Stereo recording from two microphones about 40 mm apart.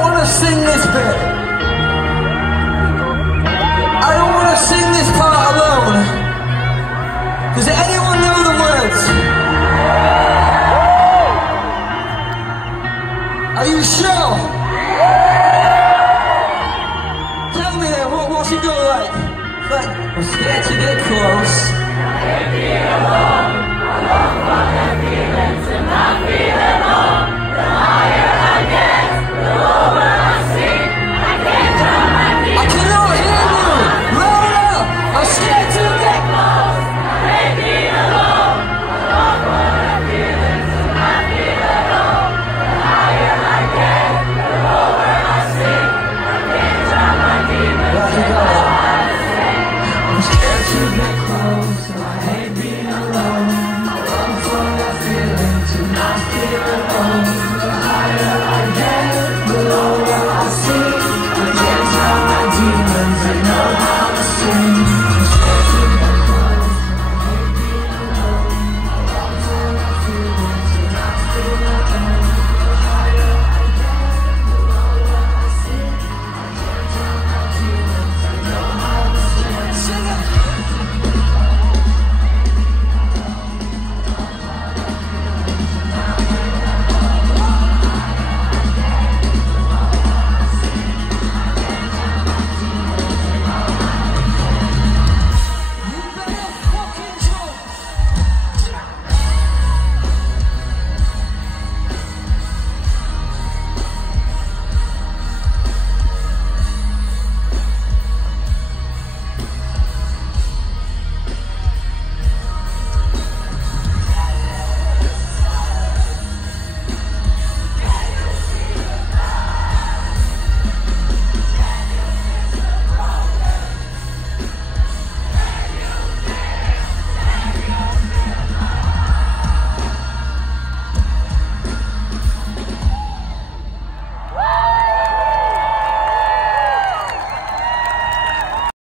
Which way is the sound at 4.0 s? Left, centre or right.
Right.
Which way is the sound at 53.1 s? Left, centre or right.
Right.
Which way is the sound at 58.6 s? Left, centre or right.
Right.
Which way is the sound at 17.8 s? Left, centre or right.
Right.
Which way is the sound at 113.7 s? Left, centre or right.
Right.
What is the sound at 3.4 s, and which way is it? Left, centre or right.
Music, right.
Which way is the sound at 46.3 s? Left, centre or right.
Right.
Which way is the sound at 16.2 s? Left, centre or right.
Right.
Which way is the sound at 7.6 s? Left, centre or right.
Right.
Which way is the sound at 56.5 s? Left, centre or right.
Right.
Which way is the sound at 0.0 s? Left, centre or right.
Right.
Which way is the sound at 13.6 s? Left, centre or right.
Right.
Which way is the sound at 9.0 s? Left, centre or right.
Right.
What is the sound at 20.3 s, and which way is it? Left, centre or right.
Music, right.